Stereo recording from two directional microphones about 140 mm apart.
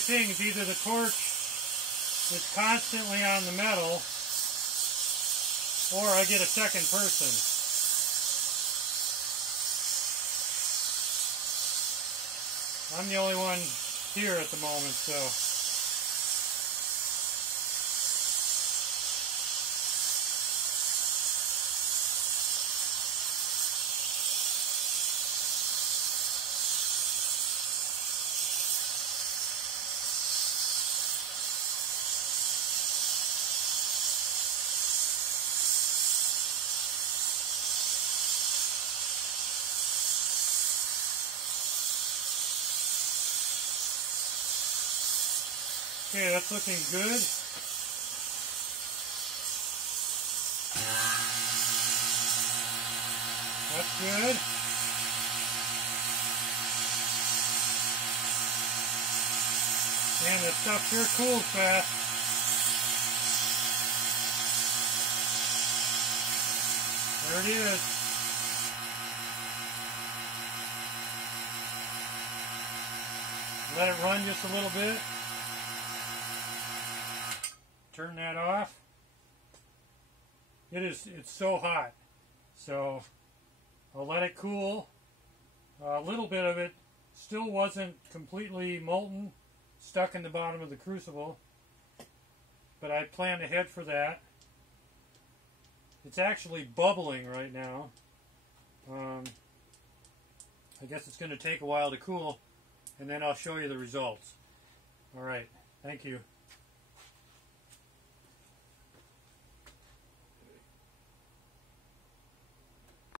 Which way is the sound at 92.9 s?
20° right (ahead or behind).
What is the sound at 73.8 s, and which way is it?
Speech, 15° right (ahead or behind).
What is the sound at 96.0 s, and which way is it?
Speech, 20° right (ahead or behind).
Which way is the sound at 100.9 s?
25° right (ahead or behind).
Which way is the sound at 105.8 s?
25° right (ahead or behind).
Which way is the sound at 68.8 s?
15° right (ahead or behind).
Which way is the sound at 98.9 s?
25° right (ahead or behind).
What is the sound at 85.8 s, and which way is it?
Speech, 15° right (ahead or behind).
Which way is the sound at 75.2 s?
Centre (ahead or behind).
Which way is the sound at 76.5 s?
Centre (ahead or behind).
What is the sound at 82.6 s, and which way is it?
Speech, 20° right (ahead or behind).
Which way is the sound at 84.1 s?
20° right (ahead or behind).